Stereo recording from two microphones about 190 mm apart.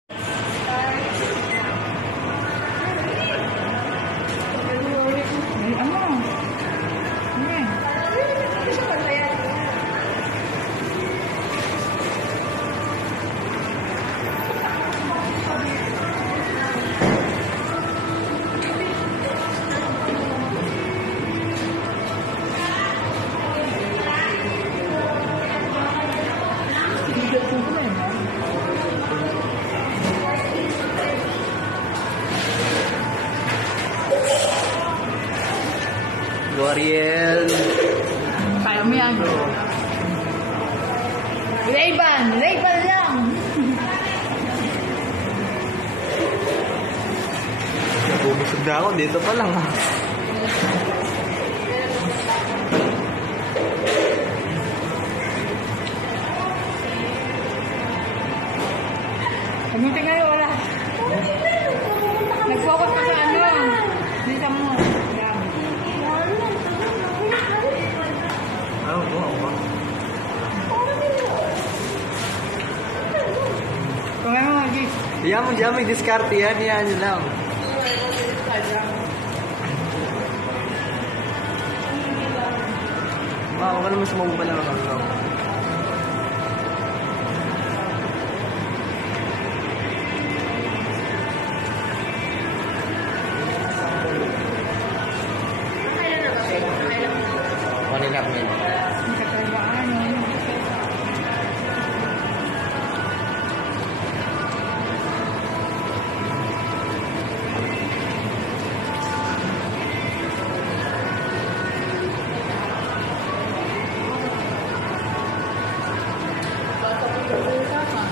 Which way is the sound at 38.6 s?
25° right (ahead or behind).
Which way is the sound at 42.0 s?
40° right (ahead or behind).